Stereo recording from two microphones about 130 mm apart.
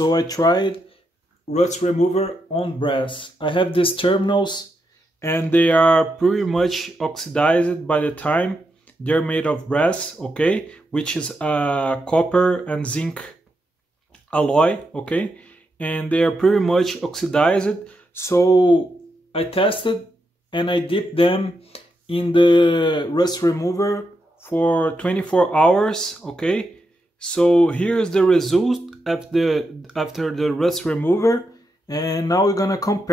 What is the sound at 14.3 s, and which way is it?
Speech, 10° left (ahead or behind).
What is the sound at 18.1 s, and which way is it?
Speech, 20° left (ahead or behind).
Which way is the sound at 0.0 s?
30° left (ahead or behind).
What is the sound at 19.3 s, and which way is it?
Speech, 45° left (ahead or behind).